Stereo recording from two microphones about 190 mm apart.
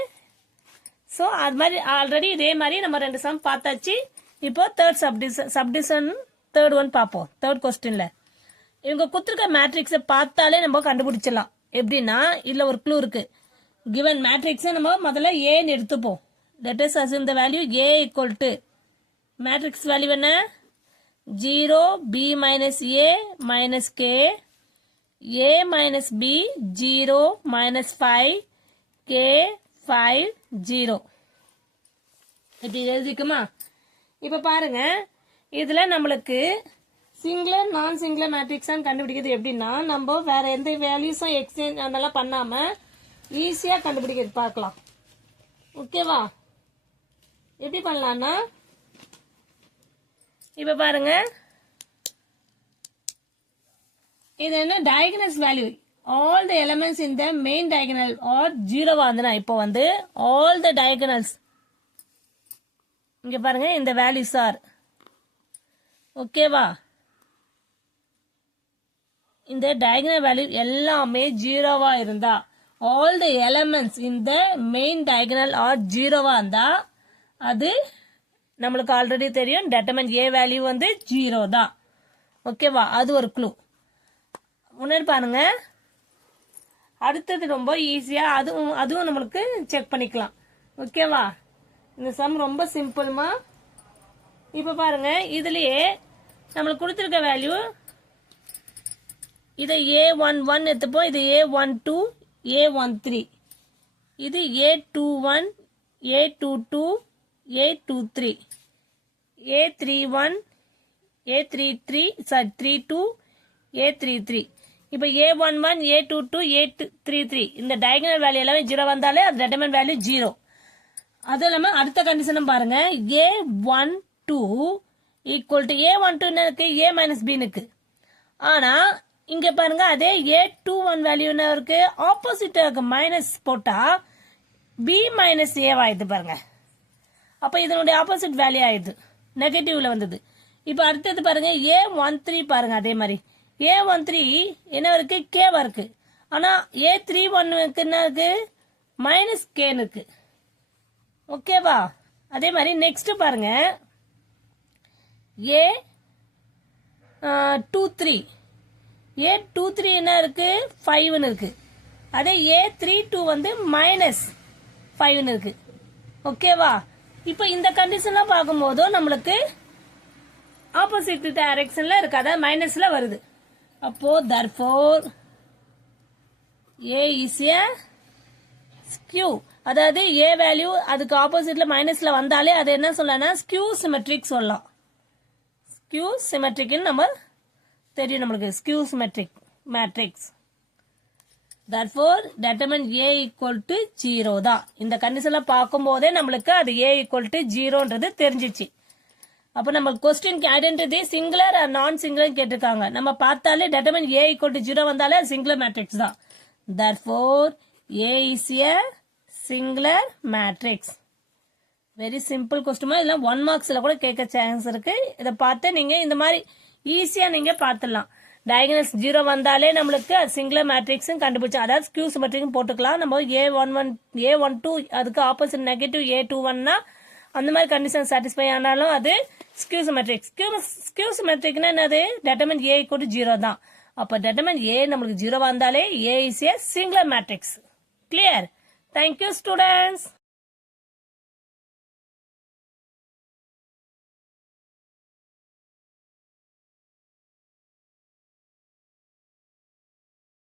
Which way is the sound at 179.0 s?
20° left (ahead or behind).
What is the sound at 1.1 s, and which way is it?
A woman's voice, 10° left (ahead or behind).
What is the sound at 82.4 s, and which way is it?
A woman's voice, 15° left (ahead or behind).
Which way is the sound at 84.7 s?
15° left (ahead or behind).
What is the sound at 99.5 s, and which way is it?
A woman's voice, 20° left (ahead or behind).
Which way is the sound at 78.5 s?
15° left (ahead or behind).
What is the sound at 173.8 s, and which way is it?
A woman's voice, 35° left (ahead or behind).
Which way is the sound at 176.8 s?
25° left (ahead or behind).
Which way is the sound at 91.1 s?
10° left (ahead or behind).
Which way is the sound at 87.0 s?
Centre (ahead or behind).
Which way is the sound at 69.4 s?
25° left (ahead or behind).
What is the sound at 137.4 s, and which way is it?
A woman's voice, 15° left (ahead or behind).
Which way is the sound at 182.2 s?
20° left (ahead or behind).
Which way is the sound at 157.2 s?
20° left (ahead or behind).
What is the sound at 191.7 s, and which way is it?
Speech, 25° left (ahead or behind).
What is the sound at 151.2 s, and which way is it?
A woman's voice, 15° left (ahead or behind).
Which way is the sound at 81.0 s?
30° left (ahead or behind).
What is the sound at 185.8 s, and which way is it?
A woman's voice, 20° left (ahead or behind).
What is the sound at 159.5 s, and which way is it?
A woman's voice, 20° left (ahead or behind).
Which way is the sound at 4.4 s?
20° left (ahead or behind).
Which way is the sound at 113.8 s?
15° left (ahead or behind).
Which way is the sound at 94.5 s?
15° left (ahead or behind).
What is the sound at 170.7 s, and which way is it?
A woman's voice, 10° left (ahead or behind).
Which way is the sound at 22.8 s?
25° left (ahead or behind).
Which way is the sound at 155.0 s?
15° left (ahead or behind).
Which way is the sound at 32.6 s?
25° left (ahead or behind).